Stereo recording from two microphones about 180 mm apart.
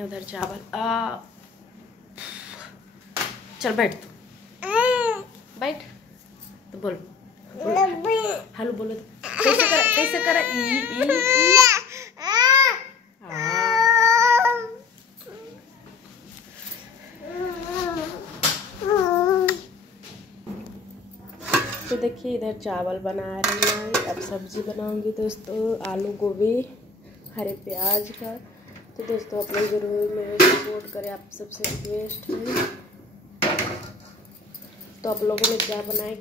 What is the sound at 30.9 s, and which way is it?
Speech, 15° left (ahead or behind).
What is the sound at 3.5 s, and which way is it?
Speech, centre (ahead or behind).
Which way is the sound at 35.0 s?
15° left (ahead or behind).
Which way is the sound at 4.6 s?
5° right (ahead or behind).